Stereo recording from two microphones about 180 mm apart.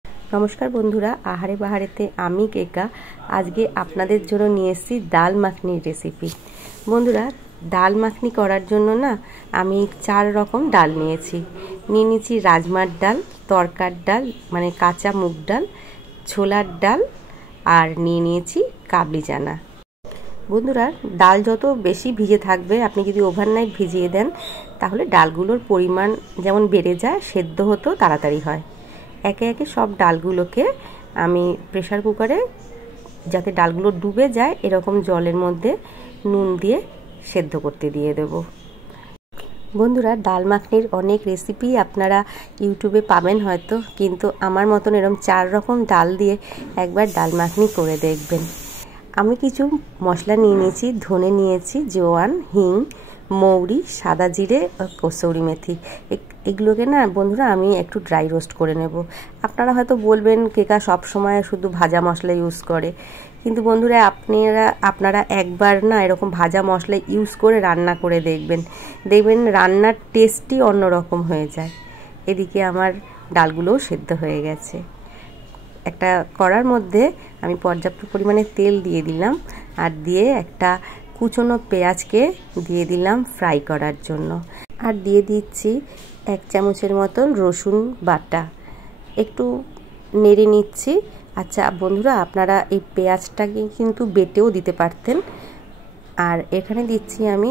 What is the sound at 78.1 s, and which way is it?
A woman's voice, 15° right (ahead or behind).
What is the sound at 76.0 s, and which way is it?
Speech, 15° right (ahead or behind).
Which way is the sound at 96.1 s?
20° right (ahead or behind).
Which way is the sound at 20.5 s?
15° right (ahead or behind).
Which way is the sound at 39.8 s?
20° right (ahead or behind).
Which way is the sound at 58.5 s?
15° right (ahead or behind).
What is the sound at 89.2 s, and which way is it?
A woman's voice, 20° right (ahead or behind).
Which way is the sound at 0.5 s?
10° right (ahead or behind).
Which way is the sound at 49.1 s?
15° right (ahead or behind).